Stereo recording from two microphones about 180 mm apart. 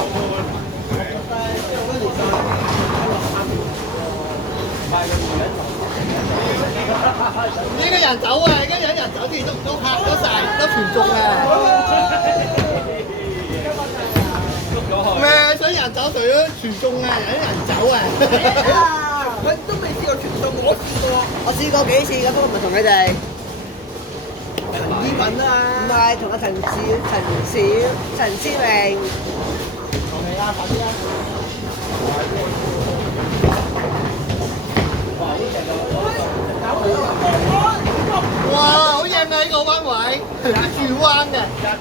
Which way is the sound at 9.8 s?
30° left (ahead or behind).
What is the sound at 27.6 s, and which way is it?
Speech, 60° left (ahead or behind).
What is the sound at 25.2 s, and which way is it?
Speech, 70° left (ahead or behind).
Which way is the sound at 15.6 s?
40° left (ahead or behind).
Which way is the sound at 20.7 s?
65° left (ahead or behind).